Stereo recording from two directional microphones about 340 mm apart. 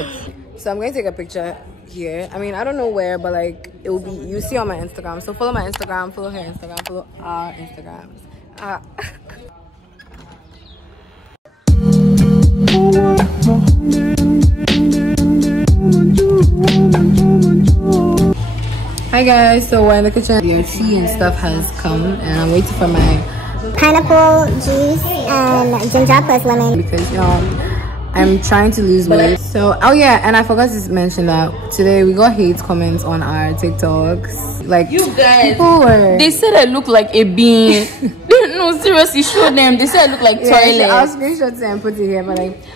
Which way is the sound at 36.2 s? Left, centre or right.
Centre.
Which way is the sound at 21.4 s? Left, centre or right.
Centre.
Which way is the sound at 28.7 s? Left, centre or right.
Centre.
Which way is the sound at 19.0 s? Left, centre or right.
Centre.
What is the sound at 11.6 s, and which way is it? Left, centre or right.
Music, centre.